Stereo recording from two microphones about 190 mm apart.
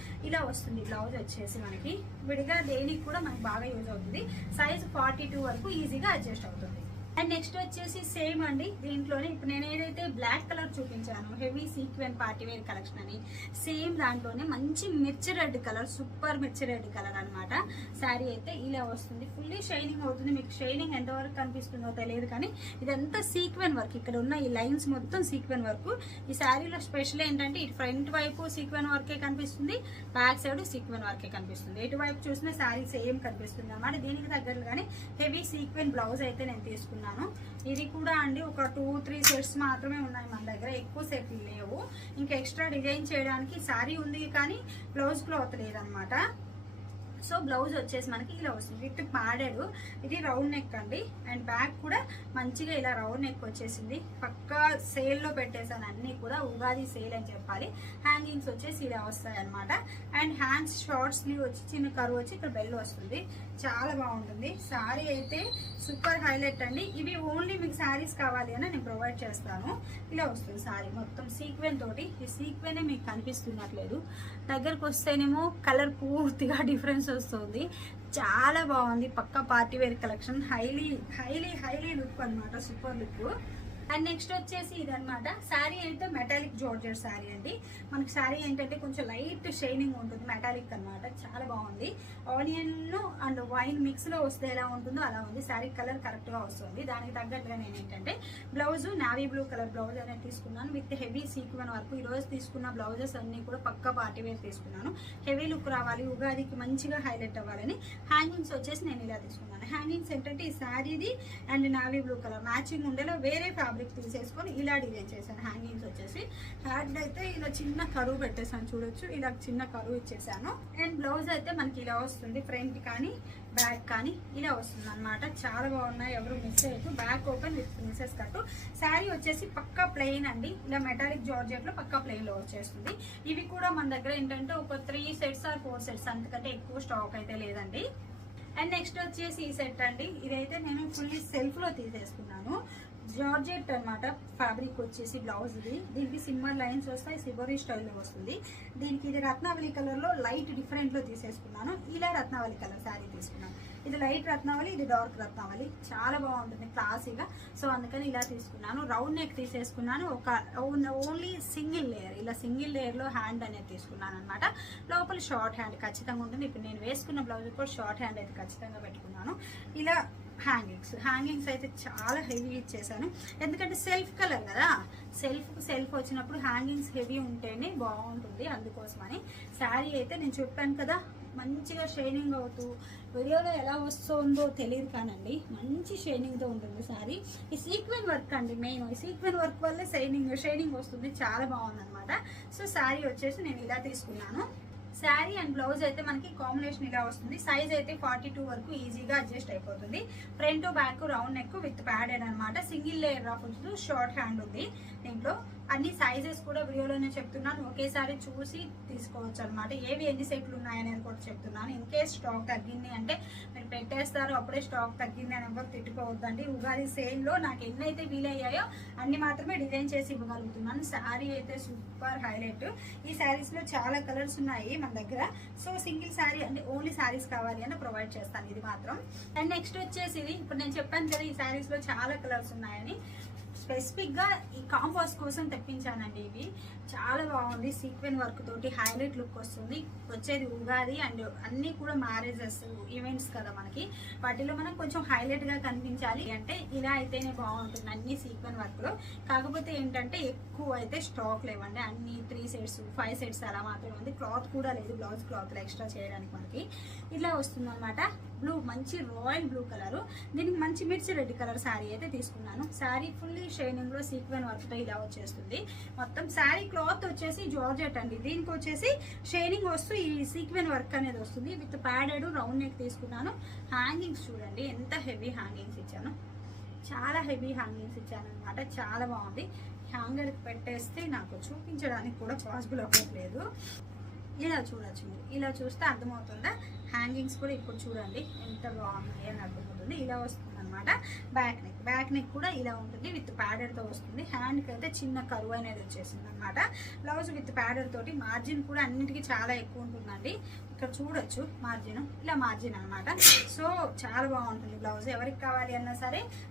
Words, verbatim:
ఇలా వస్తుంది బ్లౌజ్ వచ్చేసి మనకి విడిగా దేనికి కూడా మనకి బాగా యూజ్ అవుతుంది. సైజ్ ఫార్టీ టూ వరకు ఈజీగా అడ్జస్ట్ అవుతుంది. అండ్ నెక్స్ట్ వచ్చేసి సేమ్ అండి, దీంట్లోనే ఇప్పుడు నేను ఏదైతే బ్లాక్ కలర్ చూపించాను heavy sequin party wear collection అని, సేమ్ దాంట్లోనే మంచి మిర్చి రెడ్ కలర్, సూపర్ మిర్చి రెడ్ కలర్ అనమాట. శారీ అయితే ఇలా వస్తుంది, ఫుల్లీ షైనింగ్ అవుతుంది. మీకు షైనింగ్ ఎంతవరకు కనిపిస్తుందో తెలియదు కానీ ఇదంతా సీక్వెన్ వర్క్. ఇక్కడ ఉన్న ఈ లైన్స్ మొత్తం సీక్వెన్ వర్క్. ఈ శారీలో స్పెషల్ ఏంటంటే ఇటు ఫ్రంట్ వైపు సీక్వెన్ వర్కే కనిపిస్తుంది, బ్యాక్ సైడ్ సీక్వెన్ వర్కే కనిపిస్తుంది. ఎటువైపు చూసినా శారీ సేమ్ కనిపిస్తుంది అనమాట. దీనికి దగ్గరగానే హెవీ సీక్వెన్ బ్లౌజ్ అయితే నేను తీసుకున్నాను. ఇది కూడా అండి ఒక టూ త్రీ సెట్స్ మాత్రమే ఉన్నాయి మన దగ్గర, ఎక్కువ సెట్లు లేవు. ఇంకా ఎక్స్ట్రా డిజైన్ చేయడానికి శారీ ఉంది కానీ బ్లౌజ్ క్లాత్ లేదనమాట. సో బ్లౌజ్ వచ్చేసి మనకి ఇలా వస్తుంది విత్ పాడెడ్. ఇది రౌండ్ నెక్ అండి. అండ్ బ్యాక్ కూడా మంచిగా ఇలా రౌండ్ నెక్ వచ్చేసింది. పక్కా సేల్లో పెట్టేసాను అన్ని కూడా, ఉగాది సేల్ అని చెప్పాలి. హ్యాంగింగ్స్ వచ్చేసి ఇలా వస్తాయి అనమాట. అండ్ హ్యాండ్స్ షార్ట్ స్లీవ్ వచ్చి చిన్న కరువు వచ్చి ఇక్కడ బెల్ వస్తుంది. చాలా బాగుంటుంది శారీ అయితే, సూపర్ హైలైట్ అండి. ఇవి ఓన్లీ మీకు శారీస్ కావాలి అని నేను ప్రొవైడ్ చేస్తాను. ఇలా వస్తుంది శారీ మొత్తం సీక్వెన్ తోటి. ఈ సీక్వెనే మీకు కనిపిస్తున్నట్లేదు, దగ్గరకు వస్తేనేమో కలర్ పూర్తిగా డిఫరెన్స్ వస్తుంది. చాలా బాగుంది, పక్కా party wear collection. Highly highly highly look అనమాట, సూపర్ లుక్. అండ్ నెక్స్ట్ వచ్చేసి ఇదనమాట శారీ అయితే మెటాలిక్ జార్జెట్ శారీ అండి. మనకి శారీ ఏంటంటే కొంచెం లైట్ షైనింగ్ ఉంటుంది, మెటాలిక్ అనమాట. చాలా బాగుంది. ఆనియన్ అండ్ వైన్ మిక్స్ లో వస్తే ఎలా ఉంటుందో అలా ఉంది. శారీ కలర్ కరెక్ట్ గా వస్తుంది. దానికి తగ్గట్టుగా నేను ఏంటంటే blouse navy blue colour blouse అనేది తీసుకున్నాను విత్ హెవీ సీక్వెన్ వరకు. ఈ రోజు తీసుకున్న బ్లౌజెస్ అన్ని కూడా పక్కా పార్టీ వేర్ తీసుకున్నాను. హెవీ లుక్ రావాలి, ఉగాదికి మంచిగా హైలైట్ అవ్వాలని. హ్యాంగింగ్స్ వచ్చేసి నేను ఇలా తీసుకున్నాను. హ్యాంగింగ్స్ ఏంటంటే ఈ శారీది and navy blue colour matching ఉండేలా వేరే ఫ్యాబ్రిక్ తీసేసుకొని ఇలా డిజైన్ చేశాను. హ్యాంగింగ్స్ వచ్చేసి హ్యాండ్ అయితే ఇలా చిన్న కరువు పెట్టేసాను, చూడొచ్చు. ఇలా చిన్న కరువు ఇచ్చేసాను. అండ్ బ్లౌజ్ అయితే మనకి ఇలా వస్తుంది, ఫ్రంట్ కానీ బ్యాక్ కానీ ఇలా వస్తుంది అనమాట. చాలా బాగున్నాయి, ఎవరు miss అయ్యదు. Back open with princess cut. Sari వచ్చేసి పక్కా ప్లెయిన్ అండి. ఇలా మెటాలిక్ జార్జెట్ లో పక్కా ప్లెయిన్ లో వచ్చేస్తుంది. ఇవి కూడా మన దగ్గర ఏంటంటే ఒక three sets are four sets, అంతకంటే ఎక్కువ స్టాక్ అయితే లేదండి. అండ్ నెక్స్ట్ వచ్చేసి ఈ సెట్ అండి. ఇదైతే నేను ఫుల్లీ సెల్ఫ్ లో తీసేసుకున్నాను. జార్జెట్ అనమాట ఫ్యాబ్రిక్ వచ్చేసి బ్లౌజ్ ఇది. దీనికి సిమ్మర్ లైన్స్ వస్తాయి, సిబోరీ స్టైల్లో వస్తుంది. దీనికి ఇది రత్నావళి కలర్ లో లైట్ డిఫరెంట్ లో తీసేసుకున్నాను. ఇలా రత్నావళి కలర్ శారీ తీసుకున్నాను. ఇది లైట్ రత్నావళి, ఇది డార్క్ రత్నావళి. చాలా బాగుంటుంది క్లాసీగా. సో అందుకని ఇలా తీసుకున్నాను. రౌండ్ నెక్ తీసేసుకున్నాను. ఒక ఓన్లీ సింగిల్ లేయర్, ఇలా సింగిల్ లేయర్ లో హ్యాండ్ అనేది తీసుకున్నాను అనమాట. లోపల షార్ట్ హ్యాండ్ ఖచ్చితంగా ఉంటుంది. ఇప్పుడు నేను వేసుకున్న బ్లౌజ్ కూడా షార్ట్ హ్యాండ్ అయితే ఖచ్చితంగా పెట్టుకున్నాను. తీసుకున్నాను. ఇలా హ్యాంగింగ్స్ హ్యాంగింగ్స్ అయితే చాలా హెవీ ఇచ్చేసాను, ఎందుకంటే సెల్ఫ్ కలర్ కదా, సెల్ఫ్ సెల్ఫ్ వచ్చినప్పుడు హ్యాంగింగ్స్ హెవీ ఉంటేనే బాగుంటుంది. అందుకోసమని శారీ అయితే నేను చెప్పాను కదా మంచిగా షైనింగ్ అవుతూ, వీడియోలో ఎలా వస్తుందో తెలియదు కానండి మంచి షైనింగ్తో ఉంటుంది శారీ. ఈ సీక్వెన్ వర్క్ అండి మెయిన్, ఈ సీక్వెన్ వర్క్ వల్లే షైనింగ్ షైనింగ్ వస్తుంది, చాలా బాగుంది అనమాట. సో శారీ వచ్చేసి నేను ఇలా తీసుకున్నాను. శారీ అండ్ బ్లౌజ్ అయితే మనకి కాంబినేషన్ ఇలా వస్తుంది. సైజ్ అయితే ఫార్టీ టూ వరకు ఈజీగా అడ్జస్ట్ అయిపోతుంది. Front back round neck with padded అనమాట. Single layer of short hand ఉంది దీంట్లో. అన్ని సైజెస్ కూడా వీడియోలోనే చెప్తున్నాను, ఒకేసారి చూసి తీసుకోవచ్చు అనమాట. ఏవి ఎన్ని సెట్లు ఉన్నాయనేది కూడా చెప్తున్నాను. ఇన్ కేస్ స్టాక్ తగ్గింది అంటే మీరు పెట్టేస్తారు, అప్పుడే స్టాక్ తగ్గింది అని ఎవరు తిట్టుకోవద్దండి. ఉగాది సేల్లో నాకు ఎన్నైతే వీలయ్యాయో అన్ని మాత్రమే డిజైన్ చేసి ఇవ్వగలుగుతున్నాను. శారీ అయితే సూపర్ హైలైట్. ఈ శారీస్లో చాలా కలర్స్ ఉన్నాయి మన దగ్గర. సో సింగిల్ శారీ అంటే ఓన్లీ శారీస్ కావాలి అని ప్రొవైడ్ చేస్తాను ఇది మాత్రం. అండ్ నెక్స్ట్ వచ్చేసి ఇది ఇప్పుడు నేను చెప్పాను కదా ఈ శారీస్లో చాలా కలర్స్ ఉన్నాయని, స్పెసిఫిక్గా ఈ కాంబోస్ కోసం తెప్పించానండి. ఇవి చాలా బాగుంది, సీక్వెన్ వర్క్ తోటి హైలైట్ లుక్ వస్తుంది. వచ్చేది ఉగాది అండ్ అన్నీ కూడా మ్యారేజెస్ ఈవెంట్స్ కదా మనకి, వాటిలో మనం కొంచెం హైలైట్గా కనిపించాలి అంటే ఇలా అయితేనే బాగుంటుంది అన్ని సీక్వెన్ వర్క్లో. కాకపోతే ఏంటంటే ఎక్కువ అయితే స్టాక్ లేవండి, అన్ని త్రీ సెట్స్ ఫైవ్ సెట్స్ అలా మాత్రమే ఉంది. క్లాత్ కూడా లేదు, బ్లౌజ్ క్లాత్లు ఎక్స్ట్రా చేయడానికి మనకి ఇలా వస్తుంది అనమాట. బ్లూ మంచి రాయల్ బ్లూ కలర్, దీనికి మంచి మిర్చి రెడ్ కలర్ శారీ అయితే తీసుకున్నాను. శారీ ఫుల్లీ షైనింగ్ లో సీక్వెన్ వర్క్ ఇలా వచ్చేస్తుంది మొత్తం. శారీ క్లాత్ వచ్చేసి జార్జెట్ అండి, దీనికి వచ్చేసి షైనింగ్ వస్తూ ఈ సీక్వెన్ వర్క్ అనేది వస్తుంది. విత్ ప్యాడెడ్ రౌండ్ నెక్ తీసుకున్నాను. హ్యాంగింగ్స్ చూడండి ఎంత హెవీ హ్యాంగింగ్స్ ఇచ్చాను, చాలా హెవీ హ్యాంగింగ్స్ ఇచ్చాను అనమాట. చాలా బాగుంది. హ్యాంగర్కి పెట్టేస్తే నాకు చూపించడానికి కూడా పాసిబుల్ అవ్వట్లేదు. ఇలా చూడొచ్చు మీరు, ఇలా చూస్తే అర్థమవుతుందా. హ్యాంగింగ్స్ కూడా ఇప్పుడు చూడండి ఎంత బాగున్నాయి అని అర్థమవుతుంది. ఇలా వస్తుంది అనమాట. బ్యాక్ నెక్ బ్యాక్ నెక్ కూడా ఇలా ఉంటుంది, విత్ ప్యాడెడ్తో వస్తుంది. హ్యాండ్కి అయితే చిన్న కరువు అనేది వచ్చేసింది అనమాట. బ్లౌజ్ విత్ ప్యాడెడ్ తోటి. మార్జిన్ కూడా అన్నిటికీ చాలా ఎక్కువ ఉంటుందండి, ఇక్కడ చూడొచ్చు మార్జిన్, ఇలా మార్జిన్ అనమాట. సో చాలా బాగుంటుంది బ్లౌజ్. ఎవరికి కావాలి అన్నా సరే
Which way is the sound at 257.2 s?
5° right (ahead or behind).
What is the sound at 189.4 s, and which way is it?
A woman's voice, 10° right (ahead or behind).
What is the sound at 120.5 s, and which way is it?
A woman's voice, 10° left (ahead or behind).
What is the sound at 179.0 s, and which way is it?
A woman's voice, 10° left (ahead or behind).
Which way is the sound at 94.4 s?
10° left (ahead or behind).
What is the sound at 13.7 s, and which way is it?
A woman's voice, 5° right (ahead or behind).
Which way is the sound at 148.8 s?
10° left (ahead or behind).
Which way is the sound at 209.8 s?
5° left (ahead or behind).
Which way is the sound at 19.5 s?
10° left (ahead or behind).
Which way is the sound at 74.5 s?
5° right (ahead or behind).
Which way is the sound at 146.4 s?
10° left (ahead or behind).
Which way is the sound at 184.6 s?
30° right (ahead or behind).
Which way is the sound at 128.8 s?
10° left (ahead or behind).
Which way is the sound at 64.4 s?
10° left (ahead or behind).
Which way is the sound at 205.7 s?
5° left (ahead or behind).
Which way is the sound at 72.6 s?
10° left (ahead or behind).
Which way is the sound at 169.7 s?
5° left (ahead or behind).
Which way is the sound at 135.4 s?
5° left (ahead or behind).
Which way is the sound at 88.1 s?
10° left (ahead or behind).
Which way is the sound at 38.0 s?
Centre (ahead or behind).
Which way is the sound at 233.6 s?
15° left (ahead or behind).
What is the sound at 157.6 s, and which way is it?
A woman's voice, 10° left (ahead or behind).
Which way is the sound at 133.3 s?
10° left (ahead or behind).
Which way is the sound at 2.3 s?
10° left (ahead or behind).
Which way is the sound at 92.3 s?
10° left (ahead or behind).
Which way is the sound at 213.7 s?
5° left (ahead or behind).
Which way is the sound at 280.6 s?
5° left (ahead or behind).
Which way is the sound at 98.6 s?
5° left (ahead or behind).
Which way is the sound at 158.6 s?
Centre (ahead or behind).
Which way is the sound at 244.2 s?
10° left (ahead or behind).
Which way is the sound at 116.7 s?
Centre (ahead or behind).